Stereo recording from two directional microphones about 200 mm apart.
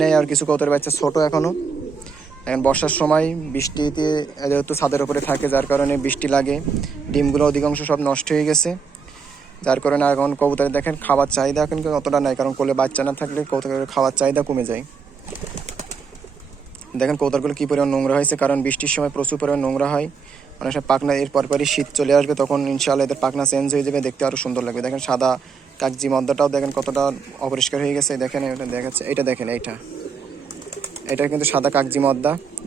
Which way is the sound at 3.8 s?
20° left (ahead or behind).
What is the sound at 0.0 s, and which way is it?
Speech, 5° left (ahead or behind).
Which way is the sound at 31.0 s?
10° right (ahead or behind).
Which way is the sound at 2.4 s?
5° left (ahead or behind).